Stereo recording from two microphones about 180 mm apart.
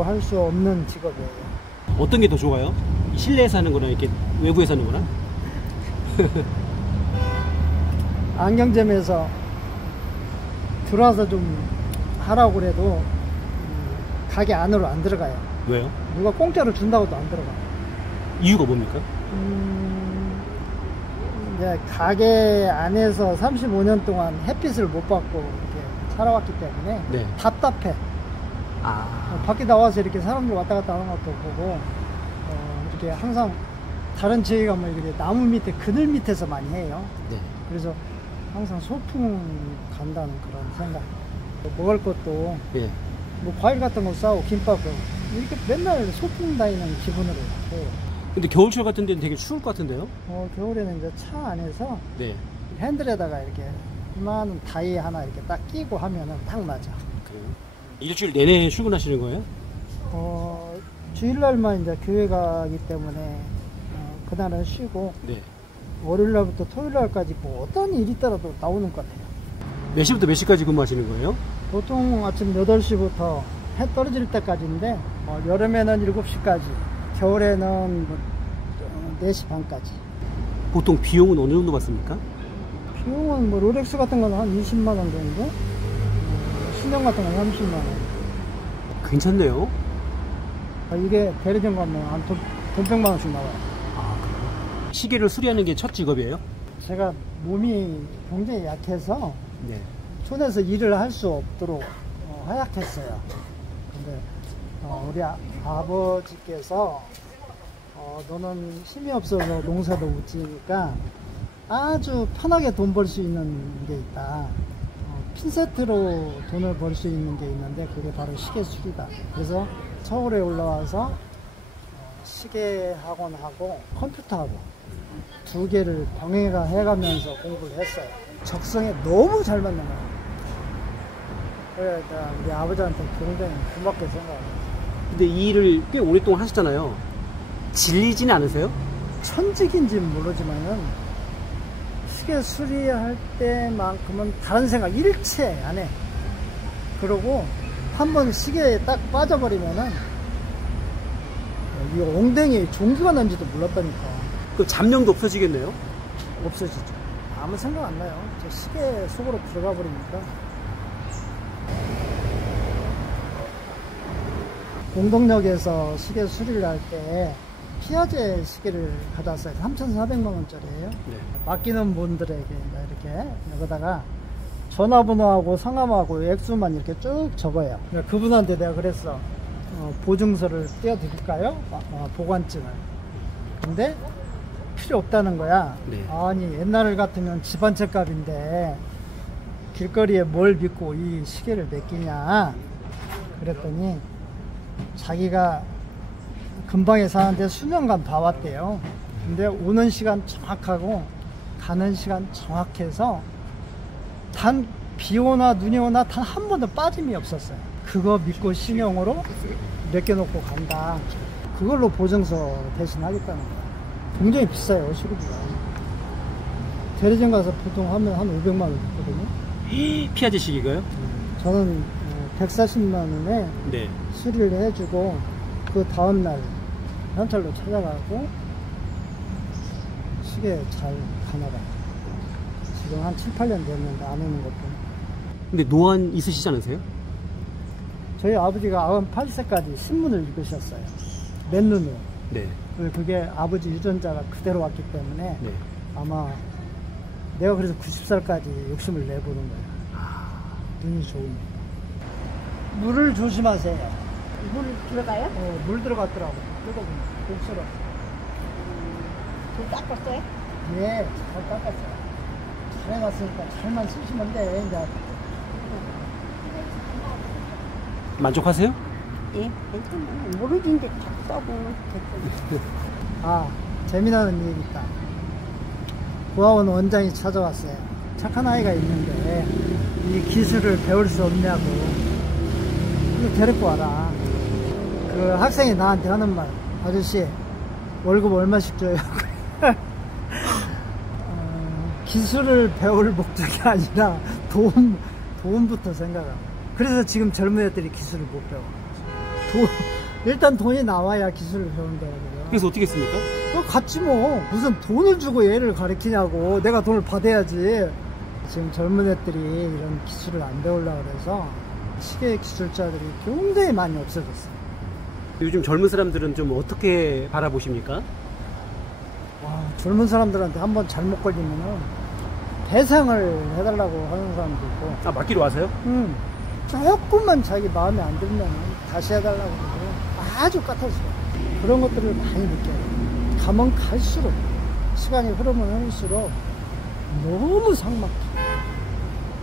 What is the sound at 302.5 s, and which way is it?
Speech, 40° right (ahead or behind).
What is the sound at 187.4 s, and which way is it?
Speech, 10° right (ahead or behind).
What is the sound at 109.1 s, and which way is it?
Speech, 20° left (ahead or behind).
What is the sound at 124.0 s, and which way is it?
Speech, 25° left (ahead or behind).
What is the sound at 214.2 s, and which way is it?
Speech, 25° left (ahead or behind).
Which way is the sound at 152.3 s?
20° left (ahead or behind).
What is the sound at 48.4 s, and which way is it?
Speech, 30° left (ahead or behind).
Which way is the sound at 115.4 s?
25° left (ahead or behind).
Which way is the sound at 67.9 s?
10° left (ahead or behind).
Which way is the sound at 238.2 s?
15° left (ahead or behind).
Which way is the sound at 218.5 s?
25° left (ahead or behind).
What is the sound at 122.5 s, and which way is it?
Speech, 15° left (ahead or behind).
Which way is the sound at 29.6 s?
5° left (ahead or behind).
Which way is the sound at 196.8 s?
Centre (ahead or behind).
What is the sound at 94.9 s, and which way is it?
Speech, 20° left (ahead or behind).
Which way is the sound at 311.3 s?
25° left (ahead or behind).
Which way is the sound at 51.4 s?
10° left (ahead or behind).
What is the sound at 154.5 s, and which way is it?
Speech, 15° left (ahead or behind).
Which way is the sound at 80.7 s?
20° left (ahead or behind).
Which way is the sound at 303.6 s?
20° left (ahead or behind).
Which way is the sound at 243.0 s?
15° left (ahead or behind).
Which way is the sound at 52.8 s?
Centre (ahead or behind).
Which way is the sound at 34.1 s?
Centre (ahead or behind).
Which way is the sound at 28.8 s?
20° left (ahead or behind).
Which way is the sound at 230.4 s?
20° left (ahead or behind).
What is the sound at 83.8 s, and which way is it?
Speech, 10° left (ahead or behind).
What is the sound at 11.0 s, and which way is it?
Speech, 5° left (ahead or behind).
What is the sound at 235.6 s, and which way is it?
Speech, 20° left (ahead or behind).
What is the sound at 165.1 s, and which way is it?
Speech, 20° left (ahead or behind).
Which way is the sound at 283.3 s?
20° left (ahead or behind).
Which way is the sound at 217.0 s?
25° left (ahead or behind).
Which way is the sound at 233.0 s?
15° left (ahead or behind).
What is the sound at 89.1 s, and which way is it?
Speech, 15° left (ahead or behind).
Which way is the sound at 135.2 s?
25° left (ahead or behind).